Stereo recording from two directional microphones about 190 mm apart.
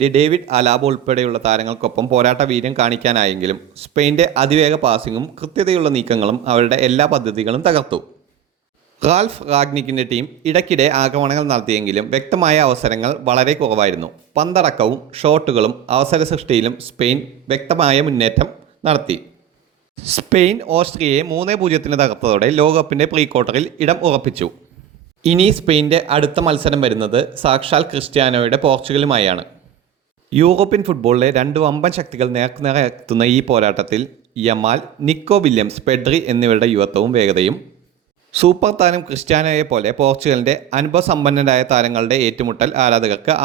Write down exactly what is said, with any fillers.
D David അലാബ ഉൾപ്പെടെയുള്ള താരങ്ങൾക്കൊപ്പം പോരാട്ട വീര്യം കാണിക്കാനായെങ്കിലും സ്പെയിൻ്റെ അതിവേഗ പാസിങ്ങും കൃത്യതയുള്ള നീക്കങ്ങളും അവരുടെ എല്ലാ പദ്ധതികളും തകർത്തു. റാൽഫ് റാഗ്നിക്കിൻ്റെ ടീം ഇടയ്ക്കിടെ ആക്രമണങ്ങൾ നടത്തിയെങ്കിലും വ്യക്തമായ അവസരങ്ങൾ വളരെ കുറവായിരുന്നു. പന്തടക്കവും ഷോട്ടുകളും അവസര സൃഷ്ടിയിലും സ്പെയിൻ വ്യക്തമായ മുന്നേറ്റം നടത്തി. സ്പെയിൻ ഓസ്ട്രിയയെ മൂന്ന് പൂജ്യത്തിന് തകർത്തതോടെ ലോകകപ്പിൻ്റെ പ്രീ ക്വാർട്ടറിൽ ഇടം ഉറപ്പിച്ചു. ഇനി സ്പെയിൻ്റെ അടുത്ത മത്സരം വരുന്നത് സാക്ഷാൽ ക്രിസ്ത്യാനോയുടെ പോർച്ചുഗലുമായാണ്. യൂറോപ്യൻ ഫുട്ബോളിലെ രണ്ട് വമ്പൻ ശക്തികൾ നേർക്കുനേരെ എത്തുന്ന ഈ പോരാട്ടത്തിൽ യമാൽ, നിക്കോ വില്യംസ്, പെഡ്രി എന്നിവരുടെ യുവത്വവും വേഗതയും, സൂപ്പർ താരം ക്രിസ്ത്യാനോയെ പോലെ പോർച്ചുഗലിൻ്റെ അനുഭവസമ്പന്നരായ താരങ്ങളുടെ ഏറ്റുമുട്ടൽ ആരാധകർക്ക്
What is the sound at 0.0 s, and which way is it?
Speech, 35° right (ahead or behind).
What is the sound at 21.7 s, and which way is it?
Speech, 35° right (ahead or behind).